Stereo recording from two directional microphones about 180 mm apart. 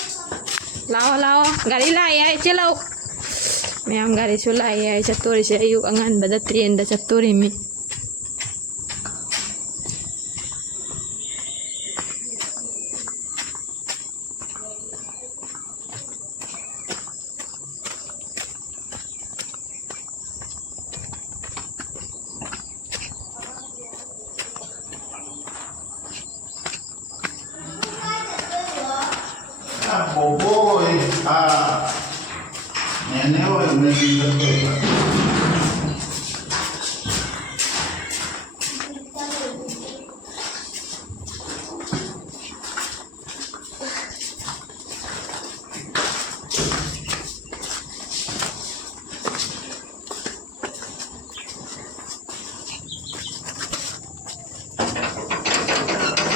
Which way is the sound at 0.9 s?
60° right (ahead or behind).